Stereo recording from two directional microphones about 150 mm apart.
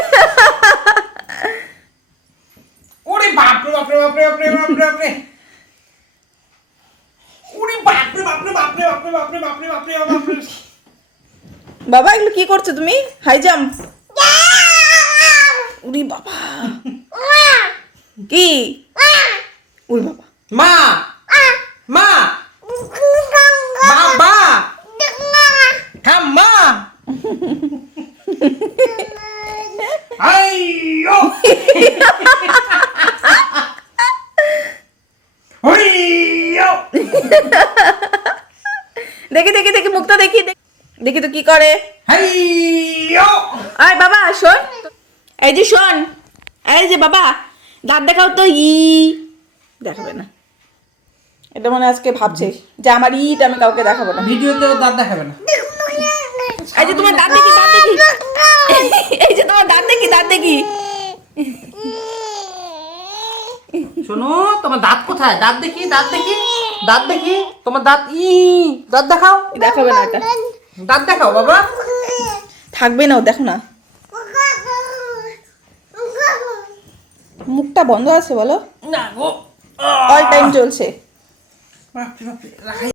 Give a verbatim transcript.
ওরে বাপ রে বাপ রে বাপ রে বাপ রে বাপ রে বাপ রে ওরে বাপ রে বাপ রে বাপ রে বাপ রে বাপ রে বাপ রে বাপ রে বাপ রে বাবা এগুলো কি করছো তুমি হাই জাম্প ওরে বাবা কি ওরে বাবা মা মা বাবা থাম্মা আইয়ো ওইয়ো দেখি দেখি দেখি মুখটা দেখি দেখি তো কি করে আইয়ো আয় বাবা শোন এই যে শোন এই যে বাবা দাঁত দেখাও তো ই দেখাবে না এটা মনে আজকে ভাবছে যে আমার ইটা আমি কাউকে দেখাবো না ভিডিওতে দাঁত দেখাবে না এই যে তোমার দাঁত দেখি দাঁত দেখি এই যে তোমার দাঁত দেখি দাঁত দেখি শোনো তোমার দাঁত কোথায় দাঁত দেখি দাঁত দেখি দাঁত দেখি তোমার দাঁত ই দাঁত দেখাও দেখাবে না এটা দাঁত দেখাও বাবা থাকবে না দেখো না মুখটা বন্ধ আছে বলো না গো অল টাইম চলছে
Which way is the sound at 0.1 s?
20° right (ahead or behind).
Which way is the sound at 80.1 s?
25° right (ahead or behind).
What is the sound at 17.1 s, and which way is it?
Babbling, 10° right (ahead or behind).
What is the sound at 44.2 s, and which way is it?
Speech, 25° right (ahead or behind).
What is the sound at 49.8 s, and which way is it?
A woman's voice, 40° right (ahead or behind).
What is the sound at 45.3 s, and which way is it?
Speech, 45° right (ahead or behind).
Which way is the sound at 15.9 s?
30° right (ahead or behind).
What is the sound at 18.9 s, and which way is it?
Babbling, 10° right (ahead or behind).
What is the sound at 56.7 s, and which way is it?
A child's voice, 50° right (ahead or behind).